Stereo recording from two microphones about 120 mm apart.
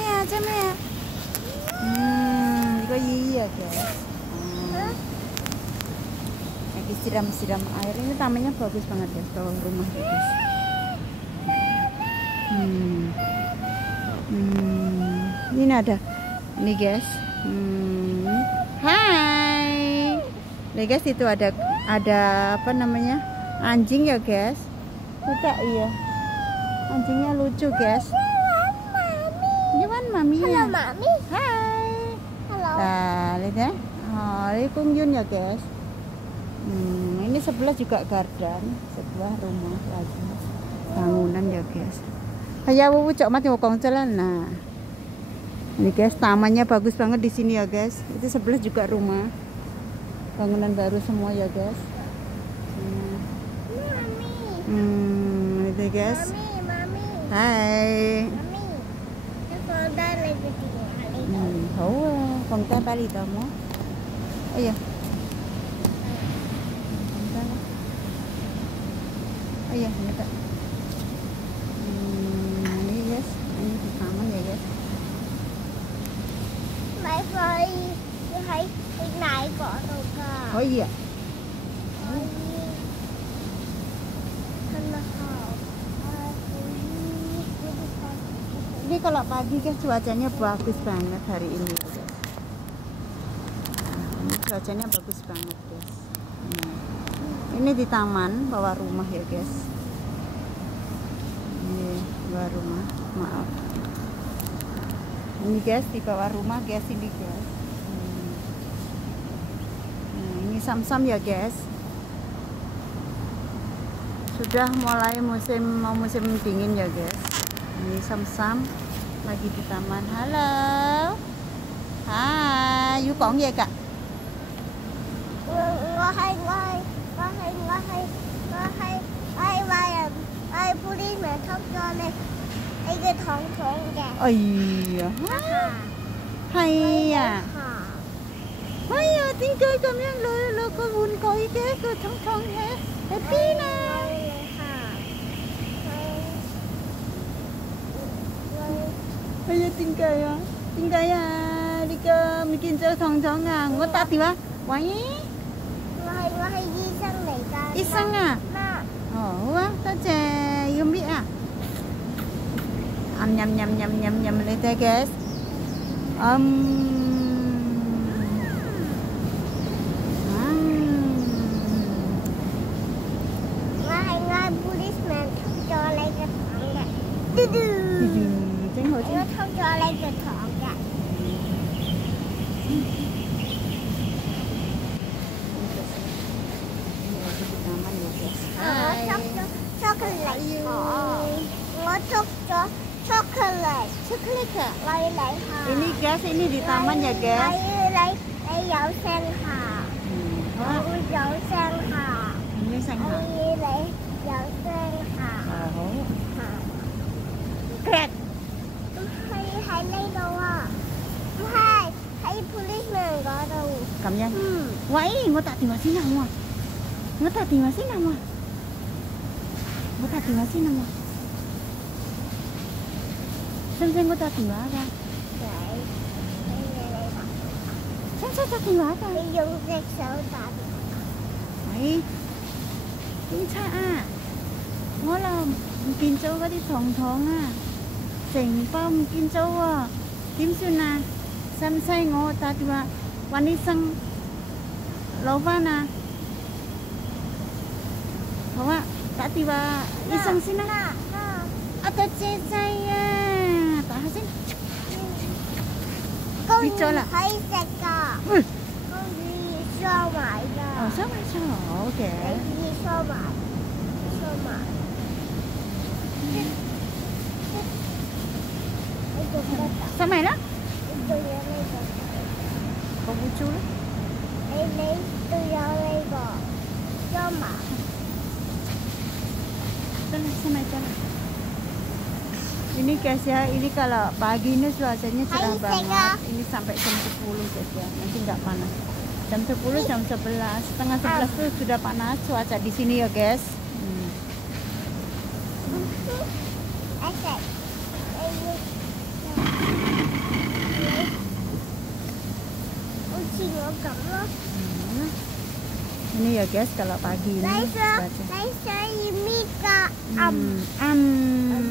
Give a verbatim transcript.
呀，真的呀。Hmm, kok iya guys. Hmm. Lagi siram-siram air. Ini tamannya bagus banget ya, bawah rumah guys. Hmm. Hmm. Ini ada. Nih guys. Hmm. Hai. Nih guys, itu ada ada apa namanya? Anjing ya guys. Tidak iya. Anjingnya lucu guys. Gimana mami ya? Halo mami. Hai. Halo. Nah, lihat ya. Oh, ini kunjun ya guys. Hmm, ini sebelah juga garden, sebelah rumah lagi. Bangunan ya guys. Kayak wuwu cok mat ngokong jalan. Nah. Ini guys, tamannya bagus banget di sini ya guys. Itu sebelah juga rumah. Bangunan baru semua ya guys. Hmm. Hmm, itu guys. Mami, mami. Hai. Mami. Soda lagi tinggal. Hmm, oh, konten balik kamu. Ayo. Ayo, minta. Hmm, ini guys, ini di taman ya guys. Mày phải thấy cái này có đâu cả. Oh iya. Ini kalau pagi guys cuacanya bagus banget hari ini guys. Nah, ini cuacanya bagus banget guys. Nah, ini di taman bawah rumah ya guys. Ini bawah rumah, maaf. Ini guys di bawah rumah guys ini guys. Hmm. Nah, ini sam-sam ya guys. Sudah mulai musim mau musim dingin ya guys. Ini sam-sam lagi di taman. Halo. Hai, you講嘢㗎? Tôi hay tôi tôi hay tôi hay tôi hay ai ai ai policeman không cho nên ai cái thằng thằng kìa. Ây da. Hay à. Hay à, tiếng cười咁樣攞攞個玩具嘅個thằng thằng嘅喺邊啊? Ayo tinggal ya, tinggal ya, Dika bikin chơi thong-thong à, ngó ta thì ba, quay. Ngồi ngồi đi sang này ta. Đi sang à? Nè. Ồ, ta chơi, không biết à? Ăn nhầm nhầm nhầm nhầm nhầm lên tay guys. Um, ngay ngay policeman không cho lấy cái thằng này. Từ từ. Chính hồi chứ. Không cho lấy cái thằng này. Chocolate. Ngó chok cho chocolate. Chocolate. Lấy lấy hả? Ini guys, ini di taman ya guys. Lấy lấy lấy dầu sen hả? Lấy dầu sen hả? Ini sen hả? Lấy lấy dầu sen hả? Hả? Kẹt. Hay hay lấy đâu à? Hay hay policeman có đâu? Cảm nhận. Vậy, ngó tak tinggal sini nama. Ngó tak tinggal sini nama. Ngó tak tinggal sini nama. Xem xem ngó tak tinggal ra. Xem xem tak tinggal ra. Dùng cái手打. Vậy. Chính xác à. Ngó làกินโจ๊กก็ที่ท้องท้องอ่ะเจ๋งป้อมกินโจ๊กอ่ะทิมสุนาซ้ำใส่งอตาที่ว่าวันนี้สั่งเราว่านะเพราะว่าตาที่ว่าอีสั่งสินะอ่ะตาเจ๊ใจอ่ะตาสิก็มีให้เสร็จก็ก็มีชอบไหมล่ะอ๋อชอบไหมชอบโอเคมีชอบไหมชอบไหมsao mày đó không vui chú đấy lấy lấy tôi ra đây bỏ cho mà sao này sao mày cho này ini guys ya ini kalau pagi ini cuacanya cerah banget ini sampai jam sepuluh guys ya nanti nggak panas jam sepuluh jam sebelas setengah sebelas tuh sudah panas cuaca di sini ya guys. hmm. Ini ya guys kalau pagi ini. Laser, laser ini kak am am.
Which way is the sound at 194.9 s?
15° right (ahead or behind).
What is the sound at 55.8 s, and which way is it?
Speech, 35° right (ahead or behind).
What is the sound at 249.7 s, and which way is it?
Speech, 15° right (ahead or behind).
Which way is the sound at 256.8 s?
Centre (ahead or behind).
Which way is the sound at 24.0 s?
15° left (ahead or behind).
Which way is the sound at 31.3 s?
10° left (ahead or behind).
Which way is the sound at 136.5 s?
5° left (ahead or behind).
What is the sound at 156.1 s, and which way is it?
Child singing, 15° right (ahead or behind).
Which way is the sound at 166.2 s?
15° right (ahead or behind).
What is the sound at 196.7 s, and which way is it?
Speech, 15° right (ahead or behind).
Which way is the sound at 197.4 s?
15° right (ahead or behind).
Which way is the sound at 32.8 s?
5° left (ahead or behind).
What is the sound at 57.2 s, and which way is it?
Speech, 40° right (ahead or behind).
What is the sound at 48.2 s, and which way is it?
Speech, 50° right (ahead or behind).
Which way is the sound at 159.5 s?
5° right (ahead or behind).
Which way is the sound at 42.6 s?
20° right (ahead or behind).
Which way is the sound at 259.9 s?
20° right (ahead or behind).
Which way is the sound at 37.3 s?
50° right (ahead or behind).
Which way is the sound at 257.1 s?
20° right (ahead or behind).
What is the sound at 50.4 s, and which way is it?
Speech, 40° right (ahead or behind).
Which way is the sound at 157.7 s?
10° left (ahead or behind).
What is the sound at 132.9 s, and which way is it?
A child's voice, 20° right (ahead or behind).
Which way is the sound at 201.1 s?
20° right (ahead or behind).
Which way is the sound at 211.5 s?
20° right (ahead or behind).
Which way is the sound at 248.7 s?
5° left (ahead or behind).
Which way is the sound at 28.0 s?
30° right (ahead or behind).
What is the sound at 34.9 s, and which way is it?
Speech, 35° right (ahead or behind).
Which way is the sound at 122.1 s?
Centre (ahead or behind).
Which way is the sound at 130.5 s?
20° right (ahead or behind).